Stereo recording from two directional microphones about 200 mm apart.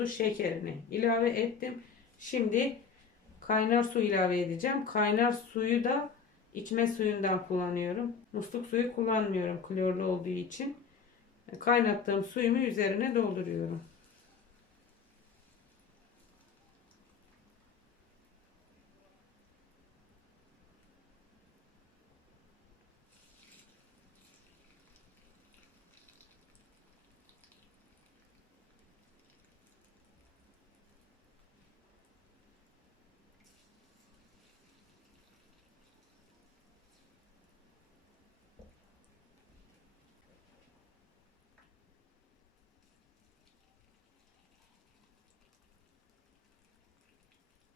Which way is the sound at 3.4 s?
40° left (ahead or behind).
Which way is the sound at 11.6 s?
45° left (ahead or behind).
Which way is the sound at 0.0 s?
45° left (ahead or behind).